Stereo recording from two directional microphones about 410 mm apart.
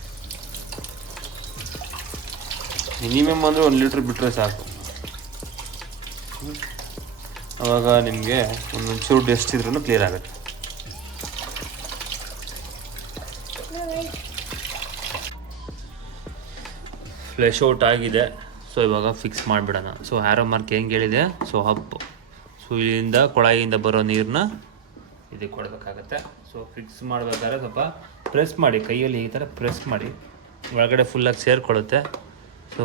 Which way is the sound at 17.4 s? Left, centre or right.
Centre.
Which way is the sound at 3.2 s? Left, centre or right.
Centre.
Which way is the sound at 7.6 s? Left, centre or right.
Centre.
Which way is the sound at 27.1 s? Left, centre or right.
Right.